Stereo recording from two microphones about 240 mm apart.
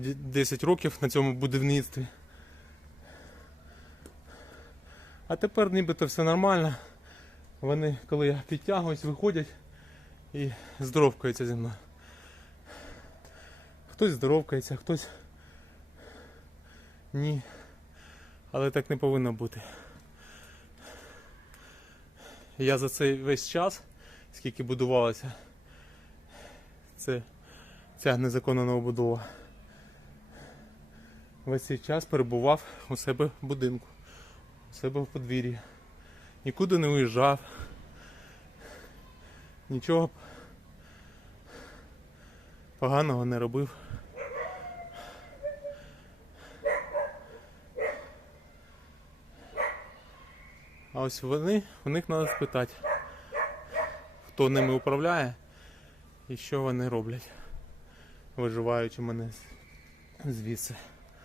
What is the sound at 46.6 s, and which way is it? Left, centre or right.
Dog, left.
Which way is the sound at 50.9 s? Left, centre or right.
Centre.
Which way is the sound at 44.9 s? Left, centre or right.
Centre.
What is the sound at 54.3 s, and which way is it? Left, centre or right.
Speech, centre.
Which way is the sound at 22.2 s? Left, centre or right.
Centre.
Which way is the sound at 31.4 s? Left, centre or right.
Centre.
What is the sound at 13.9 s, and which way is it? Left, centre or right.
Speech, centre.